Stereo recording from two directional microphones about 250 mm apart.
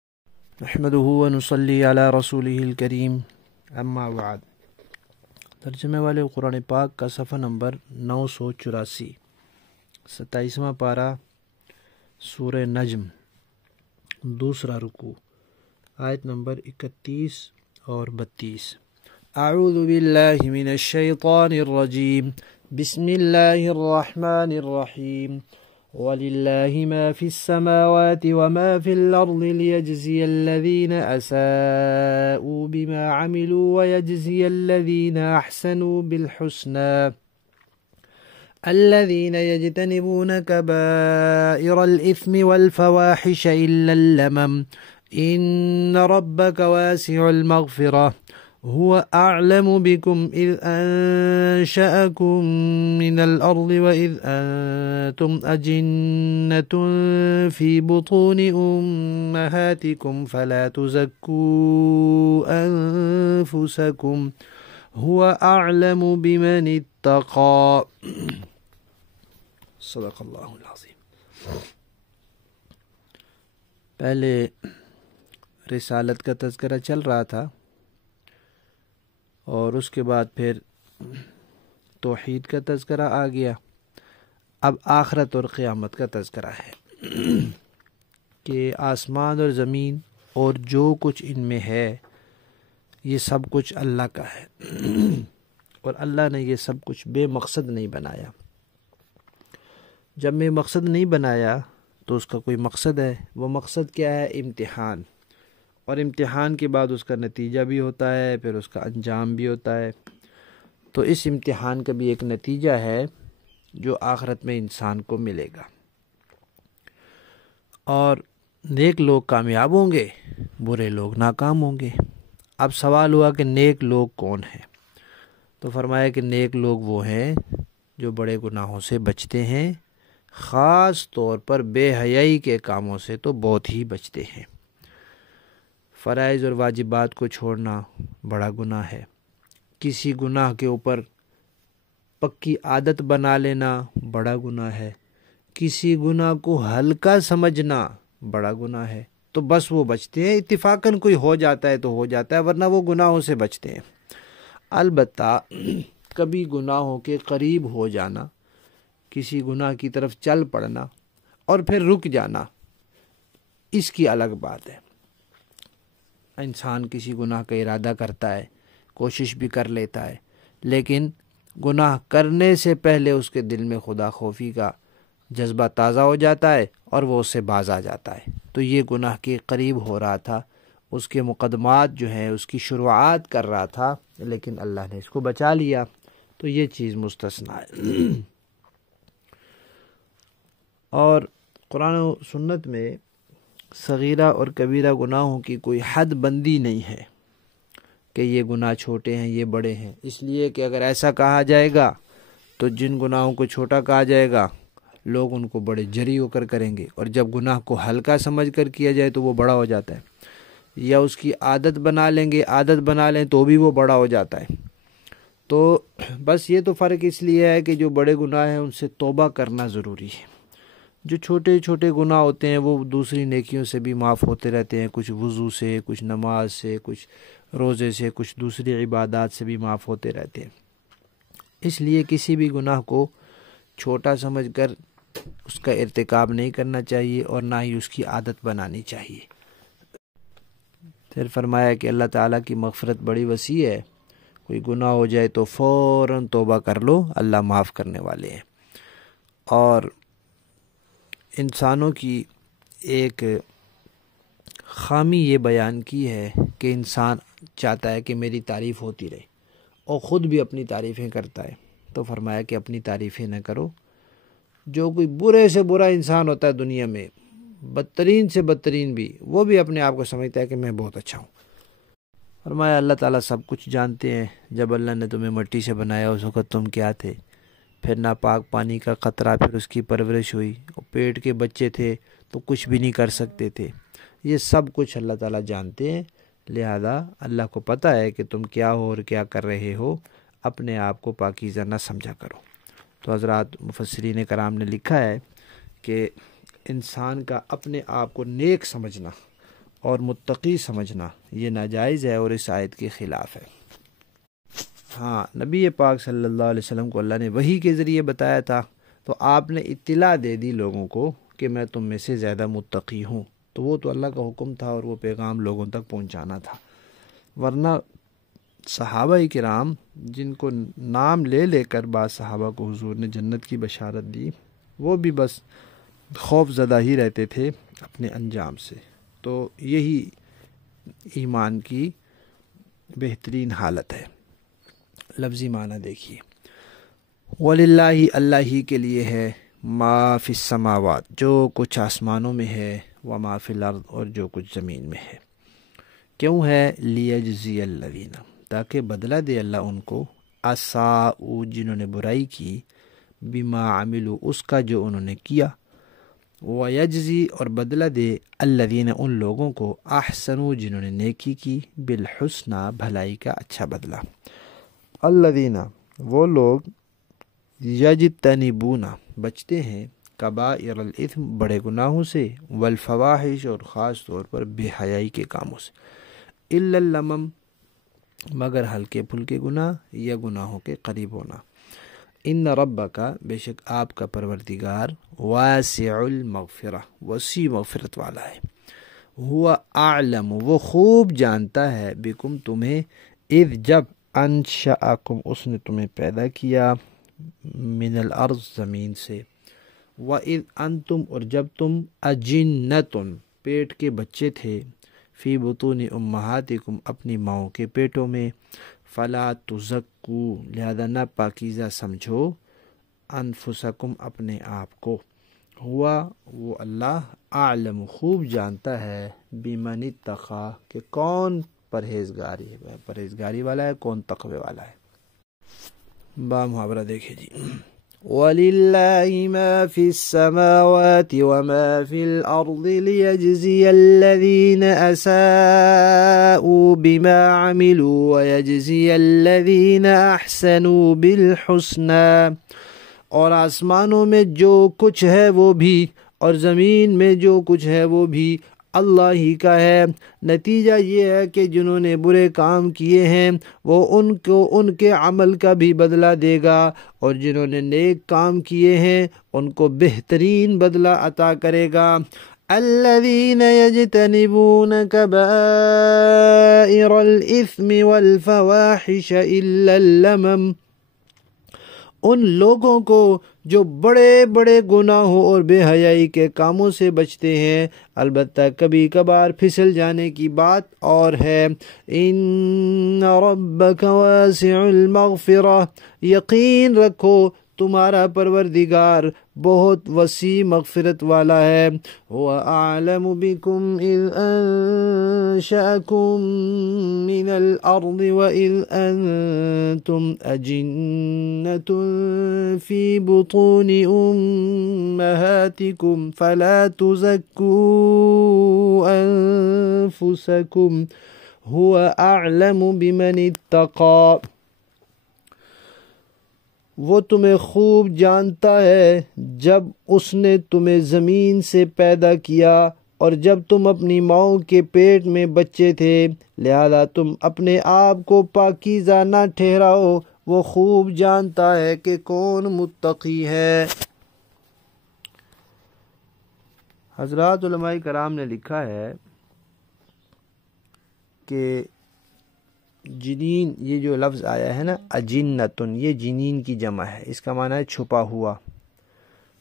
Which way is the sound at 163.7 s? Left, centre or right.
Left.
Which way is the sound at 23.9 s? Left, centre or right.
Centre.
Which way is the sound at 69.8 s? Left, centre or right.
Left.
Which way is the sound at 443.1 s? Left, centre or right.
Left.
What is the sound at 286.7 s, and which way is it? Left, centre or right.
Speech, left.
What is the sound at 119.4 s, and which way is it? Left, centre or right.
Speech, left.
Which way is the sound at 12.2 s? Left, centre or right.
Left.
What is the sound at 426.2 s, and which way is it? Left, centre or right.
Speech, left.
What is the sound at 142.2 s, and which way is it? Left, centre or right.
Speech, left.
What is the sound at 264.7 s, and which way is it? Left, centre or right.
A man's voice, left.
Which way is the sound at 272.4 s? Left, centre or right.
Left.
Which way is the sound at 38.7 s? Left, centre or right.
Left.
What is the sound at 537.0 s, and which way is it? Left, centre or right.
Speech, left.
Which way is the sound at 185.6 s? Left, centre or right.
Left.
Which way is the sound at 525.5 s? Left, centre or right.
Left.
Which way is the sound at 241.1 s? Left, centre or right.
Left.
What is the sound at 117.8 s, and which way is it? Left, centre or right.
Speech, left.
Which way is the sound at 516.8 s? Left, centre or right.
Left.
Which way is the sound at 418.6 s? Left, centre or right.
Centre.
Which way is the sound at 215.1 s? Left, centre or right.
Left.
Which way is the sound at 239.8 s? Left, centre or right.
Left.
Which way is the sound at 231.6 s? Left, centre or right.
Left.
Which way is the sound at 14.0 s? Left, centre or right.
Left.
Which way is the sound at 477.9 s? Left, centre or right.
Left.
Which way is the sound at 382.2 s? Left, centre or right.
Left.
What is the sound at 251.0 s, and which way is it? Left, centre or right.
Speech, left.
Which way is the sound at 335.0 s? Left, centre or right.
Left.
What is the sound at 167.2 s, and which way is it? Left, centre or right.
Speech, left.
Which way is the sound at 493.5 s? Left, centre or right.
Centre.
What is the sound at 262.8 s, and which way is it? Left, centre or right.
A man's voice, left.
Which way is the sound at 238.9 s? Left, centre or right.
Left.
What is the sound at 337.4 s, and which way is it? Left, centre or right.
Speech, left.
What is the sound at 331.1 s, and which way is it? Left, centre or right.
Speech, left.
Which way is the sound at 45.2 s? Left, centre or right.
Left.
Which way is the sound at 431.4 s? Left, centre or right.
Left.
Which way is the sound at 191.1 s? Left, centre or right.
Left.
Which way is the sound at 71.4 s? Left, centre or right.
Left.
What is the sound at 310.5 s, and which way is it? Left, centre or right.
Speech, left.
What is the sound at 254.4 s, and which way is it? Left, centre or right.
Speech, left.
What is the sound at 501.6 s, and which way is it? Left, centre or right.
Mantra, left.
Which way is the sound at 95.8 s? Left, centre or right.
Left.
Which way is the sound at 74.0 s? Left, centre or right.
Left.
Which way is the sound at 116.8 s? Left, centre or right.
Left.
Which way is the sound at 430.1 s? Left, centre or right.
Left.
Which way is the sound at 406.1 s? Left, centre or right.
Left.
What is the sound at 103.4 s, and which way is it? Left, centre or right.
Speech, left.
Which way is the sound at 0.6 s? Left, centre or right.
Left.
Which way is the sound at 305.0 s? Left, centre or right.
Left.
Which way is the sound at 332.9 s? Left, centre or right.
Left.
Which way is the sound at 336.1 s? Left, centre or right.
Left.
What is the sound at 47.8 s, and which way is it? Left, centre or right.
Speech, left.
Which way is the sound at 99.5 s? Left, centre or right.
Left.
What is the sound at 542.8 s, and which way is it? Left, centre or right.
Speech, left.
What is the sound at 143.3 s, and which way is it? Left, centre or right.
Speech, left.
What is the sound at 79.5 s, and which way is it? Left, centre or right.
Speech, left.